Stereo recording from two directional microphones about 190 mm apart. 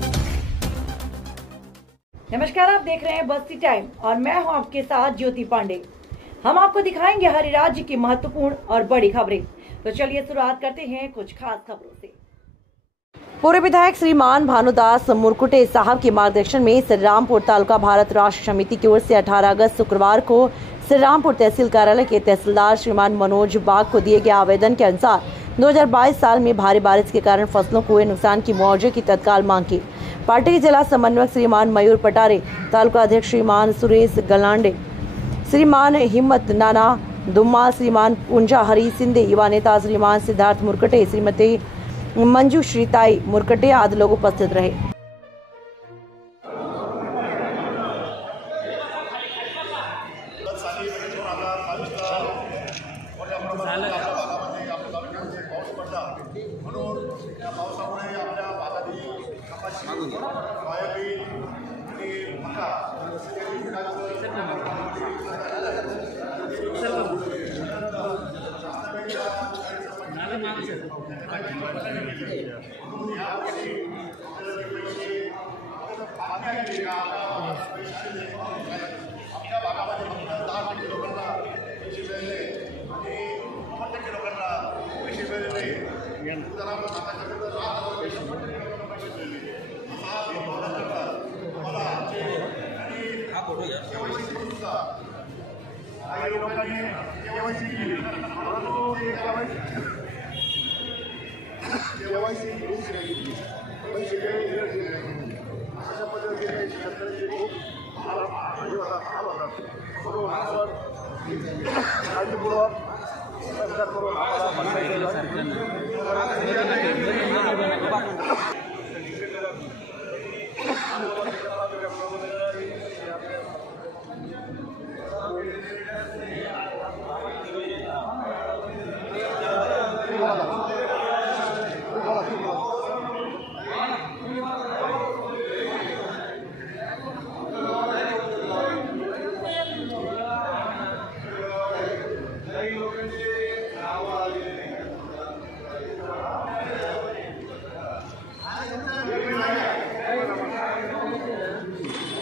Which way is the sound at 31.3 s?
Centre (ahead or behind).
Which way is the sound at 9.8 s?
5° right (ahead or behind).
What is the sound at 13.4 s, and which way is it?
A woman's voice, centre (ahead or behind).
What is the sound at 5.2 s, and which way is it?
A woman's voice, 5° right (ahead or behind).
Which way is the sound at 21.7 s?
Centre (ahead or behind).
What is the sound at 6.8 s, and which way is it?
A woman's voice, 50° right (ahead or behind).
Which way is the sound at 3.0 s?
5° right (ahead or behind).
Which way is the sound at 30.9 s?
15° right (ahead or behind).